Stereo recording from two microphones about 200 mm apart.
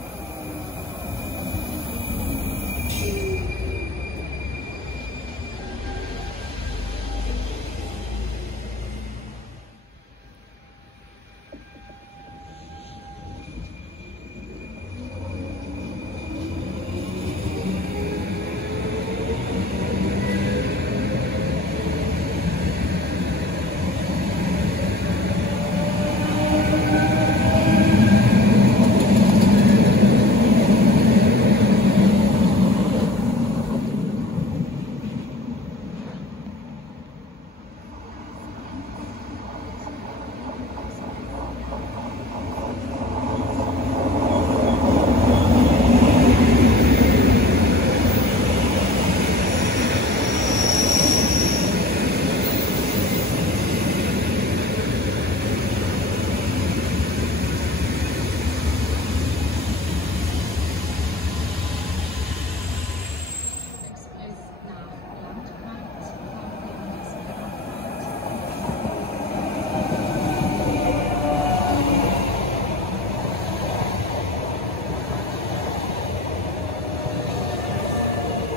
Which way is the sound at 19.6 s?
50° right (ahead or behind).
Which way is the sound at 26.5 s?
50° right (ahead or behind).